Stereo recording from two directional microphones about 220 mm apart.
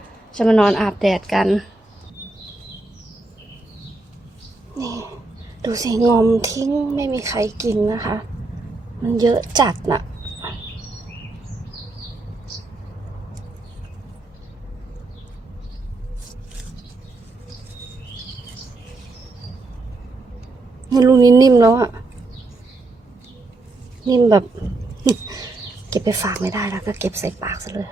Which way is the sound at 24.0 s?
20° right (ahead or behind).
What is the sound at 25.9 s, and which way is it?
Speech, 15° right (ahead or behind).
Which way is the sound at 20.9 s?
15° right (ahead or behind).